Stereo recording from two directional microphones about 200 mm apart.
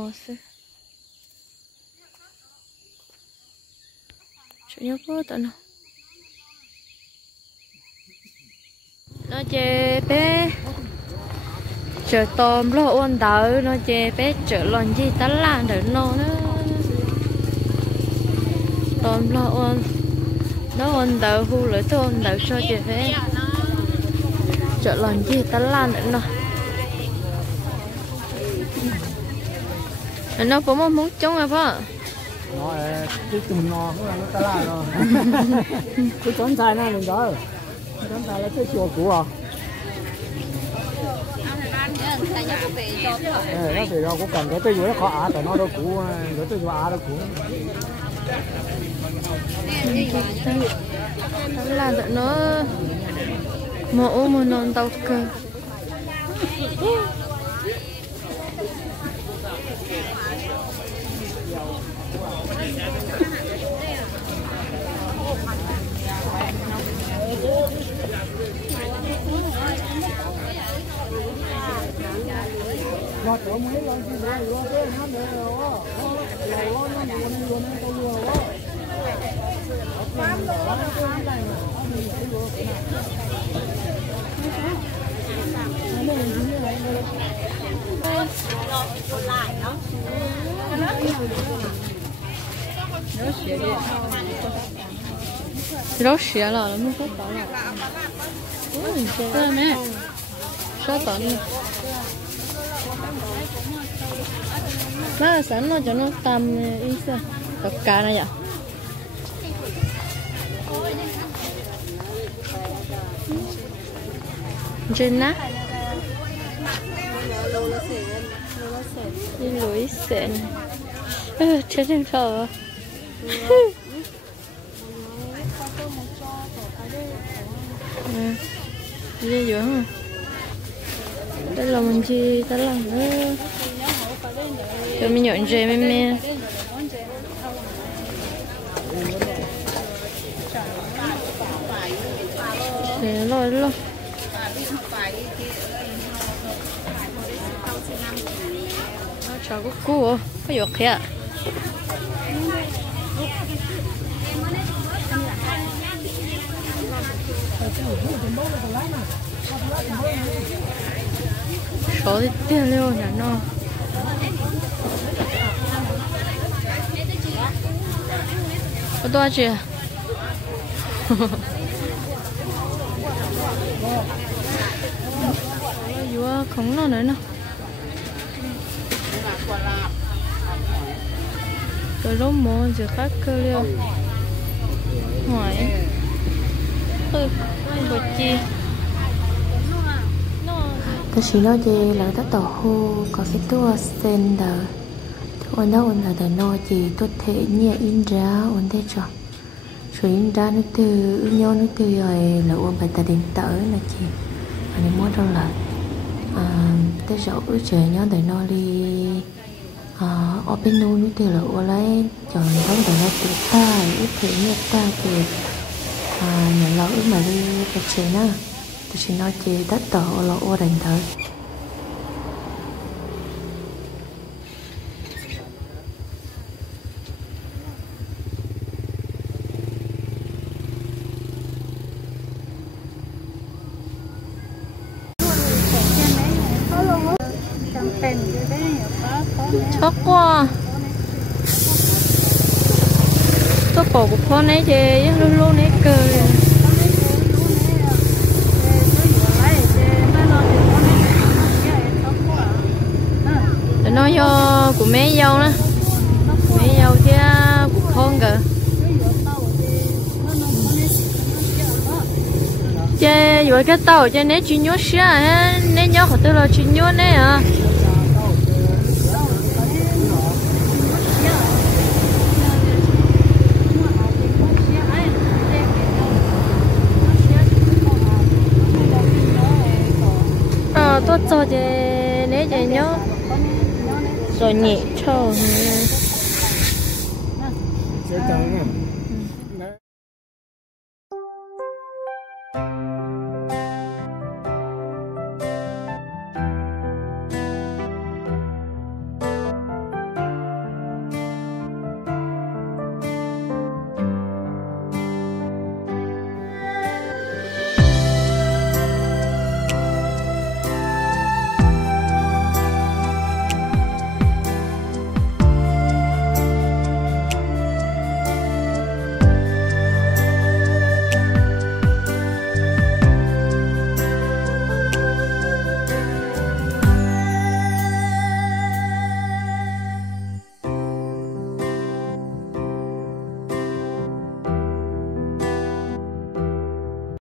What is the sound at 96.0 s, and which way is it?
Speech, 10° right (ahead or behind).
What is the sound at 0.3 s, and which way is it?
Speech, 10° right (ahead or behind).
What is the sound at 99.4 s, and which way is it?
Speech, 60° right (ahead or behind).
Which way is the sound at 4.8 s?
10° left (ahead or behind).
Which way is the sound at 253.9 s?
Centre (ahead or behind).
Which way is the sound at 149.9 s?
Centre (ahead or behind).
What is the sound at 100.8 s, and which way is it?
Speech, 15° right (ahead or behind).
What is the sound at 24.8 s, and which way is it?
Speech, 20° right (ahead or behind).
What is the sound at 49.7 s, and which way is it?
Speech, 40° right (ahead or behind).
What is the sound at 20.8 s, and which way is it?
Speech, centre (ahead or behind).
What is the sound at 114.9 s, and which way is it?
Speech, 15° right (ahead or behind).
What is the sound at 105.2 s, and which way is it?
Speech, 40° right (ahead or behind).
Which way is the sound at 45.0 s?
5° left (ahead or behind).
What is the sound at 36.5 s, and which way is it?
Speech, 20° left (ahead or behind).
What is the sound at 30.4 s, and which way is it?
Speech, 5° right (ahead or behind).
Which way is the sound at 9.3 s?
5° right (ahead or behind).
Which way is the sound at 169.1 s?
Centre (ahead or behind).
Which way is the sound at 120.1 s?
5° right (ahead or behind).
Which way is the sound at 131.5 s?
15° right (ahead or behind).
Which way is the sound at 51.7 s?
15° right (ahead or behind).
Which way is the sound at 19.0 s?
5° right (ahead or behind).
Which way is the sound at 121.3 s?
5° right (ahead or behind).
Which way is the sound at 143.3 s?
15° right (ahead or behind).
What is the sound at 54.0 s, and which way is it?
Speech, 5° right (ahead or behind).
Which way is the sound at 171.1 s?
Centre (ahead or behind).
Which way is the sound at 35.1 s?
5° left (ahead or behind).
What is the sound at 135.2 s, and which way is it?
Speech, centre (ahead or behind).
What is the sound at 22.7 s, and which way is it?
Speech, 10° right (ahead or behind).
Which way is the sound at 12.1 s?
10° right (ahead or behind).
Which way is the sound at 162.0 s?
15° right (ahead or behind).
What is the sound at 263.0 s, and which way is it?
Speech, 5° right (ahead or behind).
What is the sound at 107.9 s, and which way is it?
Speech, 35° right (ahead or behind).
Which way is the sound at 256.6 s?
Centre (ahead or behind).